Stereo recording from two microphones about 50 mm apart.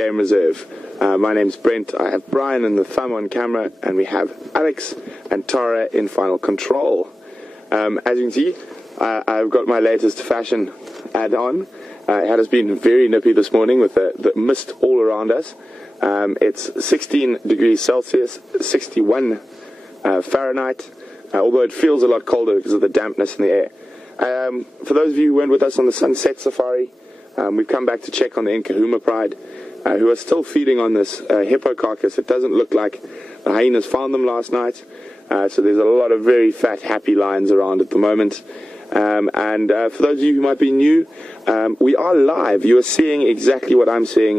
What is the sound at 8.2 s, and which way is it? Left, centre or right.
Speech, left.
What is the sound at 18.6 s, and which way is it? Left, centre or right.
Speech, centre.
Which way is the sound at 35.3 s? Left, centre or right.
Centre.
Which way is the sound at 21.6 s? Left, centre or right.
Centre.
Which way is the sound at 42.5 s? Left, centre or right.
Centre.